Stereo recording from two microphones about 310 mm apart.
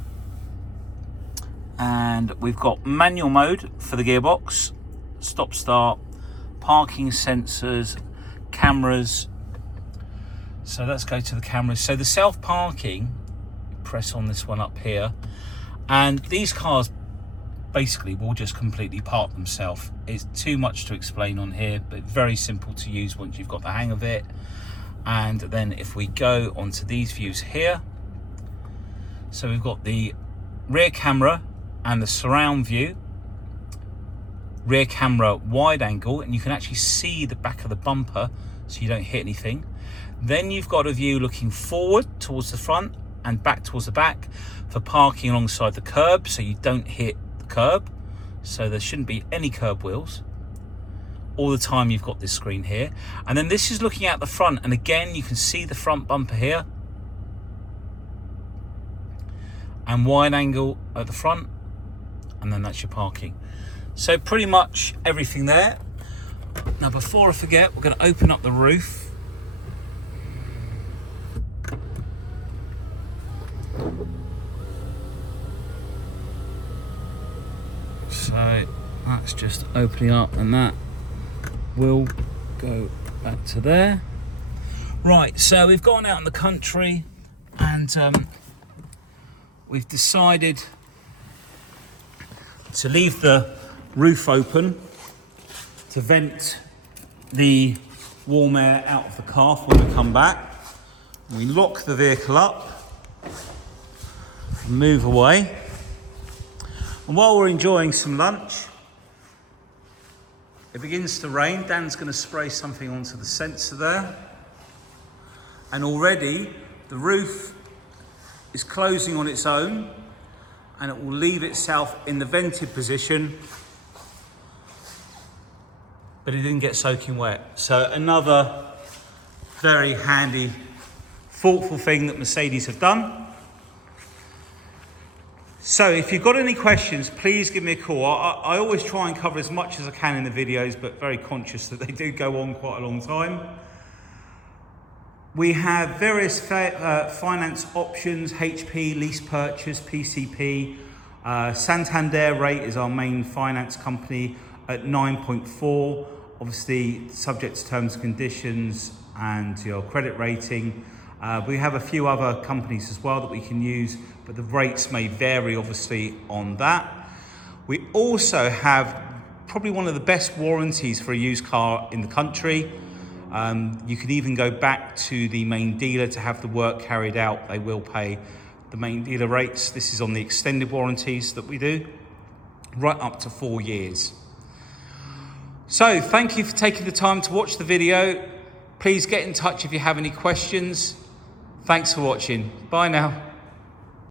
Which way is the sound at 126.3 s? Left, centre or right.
Centre.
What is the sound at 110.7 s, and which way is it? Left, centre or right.
A man's voice, centre.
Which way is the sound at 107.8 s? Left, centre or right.
Centre.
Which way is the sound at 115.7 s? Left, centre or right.
Centre.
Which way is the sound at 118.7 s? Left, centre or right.
Centre.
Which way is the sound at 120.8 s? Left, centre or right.
Centre.